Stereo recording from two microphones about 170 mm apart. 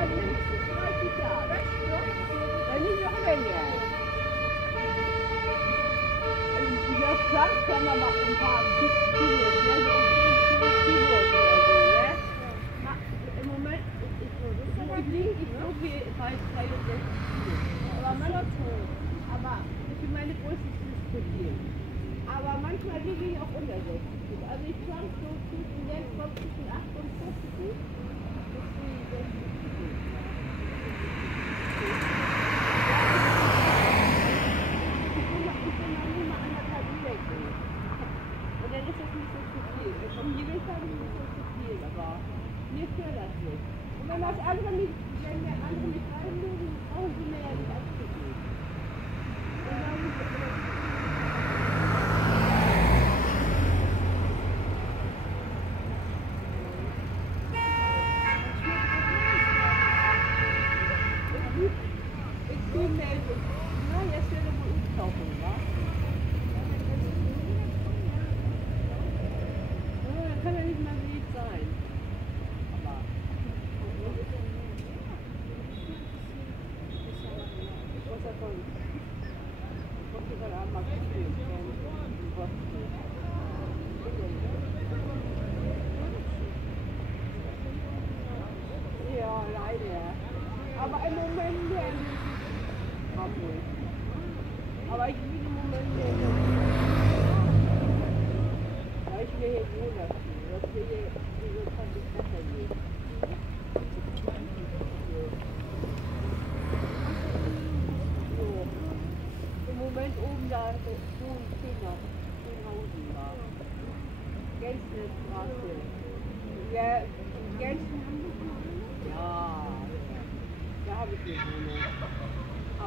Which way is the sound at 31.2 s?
Centre (ahead or behind).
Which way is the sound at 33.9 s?
60° left (ahead or behind).